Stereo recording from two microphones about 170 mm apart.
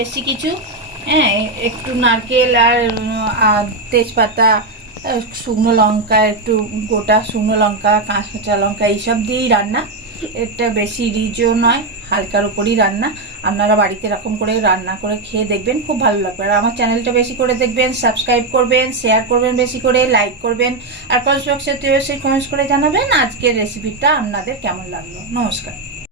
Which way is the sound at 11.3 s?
90° right.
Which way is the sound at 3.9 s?
65° right (ahead or behind).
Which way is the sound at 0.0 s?
90° right.